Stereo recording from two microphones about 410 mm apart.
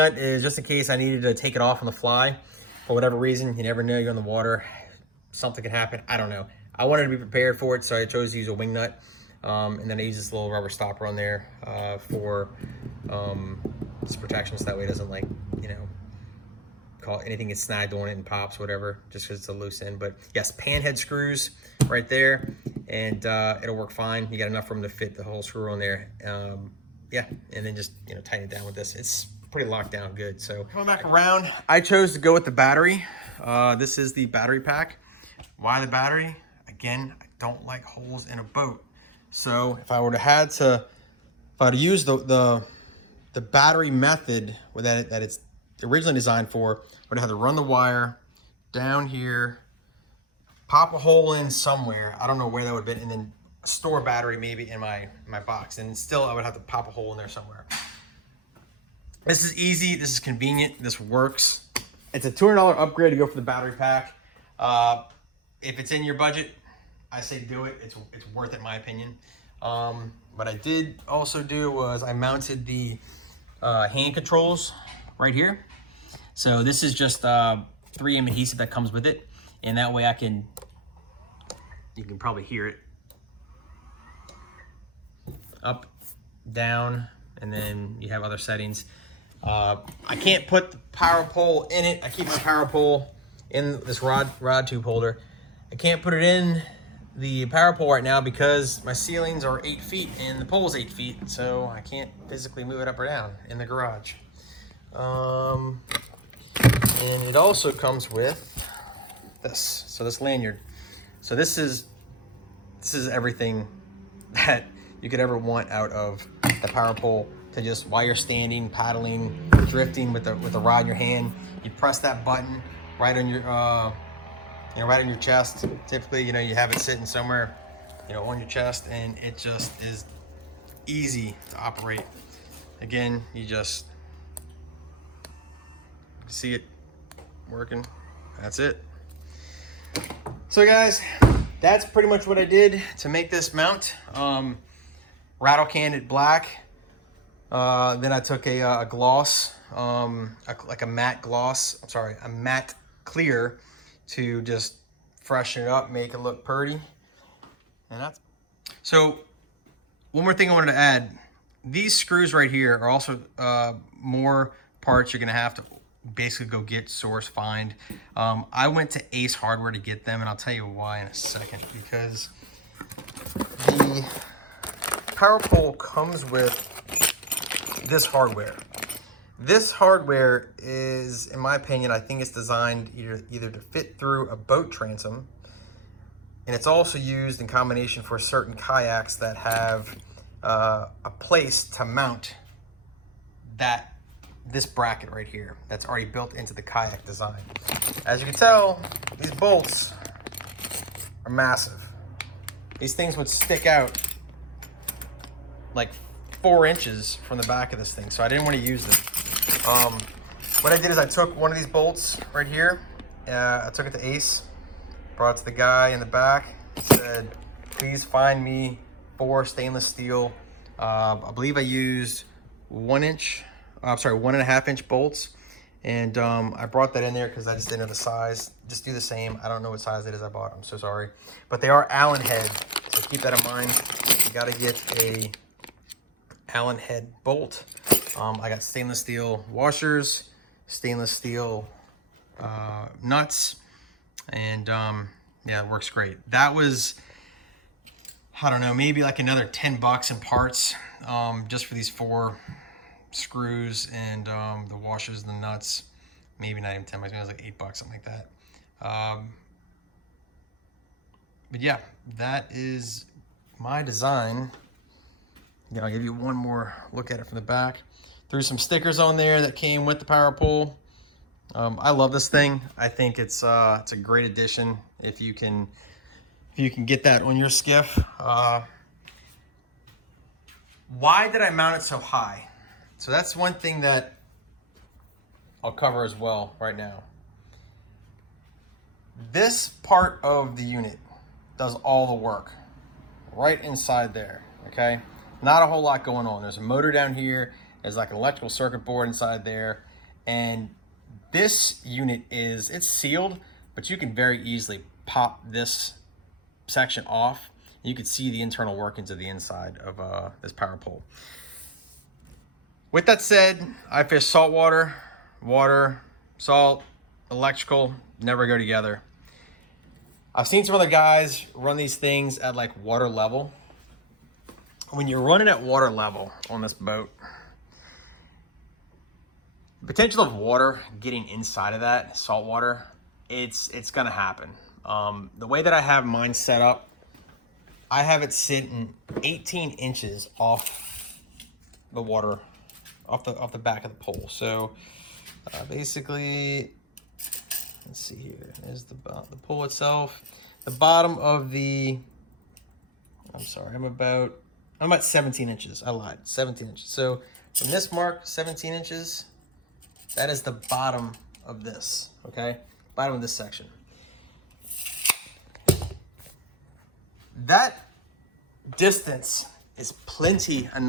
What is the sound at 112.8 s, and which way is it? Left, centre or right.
Speech, centre.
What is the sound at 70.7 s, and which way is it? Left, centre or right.
Speech, centre.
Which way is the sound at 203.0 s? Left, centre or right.
Centre.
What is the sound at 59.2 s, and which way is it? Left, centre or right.
A man's voice, centre.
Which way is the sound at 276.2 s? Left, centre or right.
Left.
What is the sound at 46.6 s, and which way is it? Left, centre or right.
A man's voice, centre.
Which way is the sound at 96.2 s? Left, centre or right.
Centre.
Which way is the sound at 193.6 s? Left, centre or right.
Centre.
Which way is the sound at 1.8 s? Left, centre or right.
Centre.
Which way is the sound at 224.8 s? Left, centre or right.
Left.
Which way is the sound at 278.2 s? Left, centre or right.
Centre.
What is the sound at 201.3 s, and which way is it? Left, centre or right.
Speech, centre.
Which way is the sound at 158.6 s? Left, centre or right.
Centre.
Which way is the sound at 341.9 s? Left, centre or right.
Centre.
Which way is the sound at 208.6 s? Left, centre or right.
Centre.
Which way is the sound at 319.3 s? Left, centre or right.
Centre.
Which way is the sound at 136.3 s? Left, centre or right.
Centre.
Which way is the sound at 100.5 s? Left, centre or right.
Centre.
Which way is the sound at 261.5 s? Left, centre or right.
Centre.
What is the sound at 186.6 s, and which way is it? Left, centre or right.
Speech, centre.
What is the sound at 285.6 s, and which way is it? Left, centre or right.
Speech, centre.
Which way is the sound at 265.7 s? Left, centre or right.
Centre.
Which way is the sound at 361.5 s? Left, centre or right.
Centre.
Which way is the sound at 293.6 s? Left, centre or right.
Centre.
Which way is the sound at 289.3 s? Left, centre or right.
Centre.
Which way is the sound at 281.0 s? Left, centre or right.
Centre.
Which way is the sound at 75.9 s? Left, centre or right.
Centre.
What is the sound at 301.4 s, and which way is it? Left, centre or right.
Speech, centre.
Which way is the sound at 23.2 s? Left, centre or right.
Centre.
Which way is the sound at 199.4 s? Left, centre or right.
Centre.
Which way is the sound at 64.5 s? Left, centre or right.
Centre.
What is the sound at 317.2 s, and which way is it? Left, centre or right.
Speech, centre.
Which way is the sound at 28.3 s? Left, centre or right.
Centre.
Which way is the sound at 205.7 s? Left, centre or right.
Centre.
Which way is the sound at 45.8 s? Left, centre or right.
Centre.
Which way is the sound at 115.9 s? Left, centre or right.
Centre.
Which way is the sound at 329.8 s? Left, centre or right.
Centre.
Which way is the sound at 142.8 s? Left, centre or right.
Centre.